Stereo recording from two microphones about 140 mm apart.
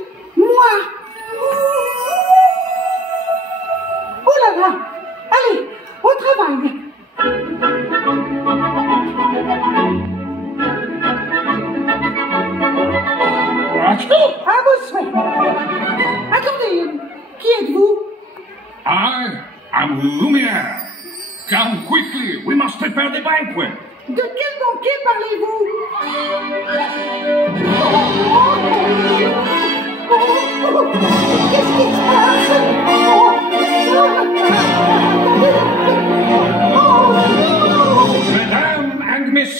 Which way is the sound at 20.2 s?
20° right (ahead or behind).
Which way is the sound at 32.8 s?
30° right (ahead or behind).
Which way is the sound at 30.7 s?
20° right (ahead or behind).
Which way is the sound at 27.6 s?
20° right (ahead or behind).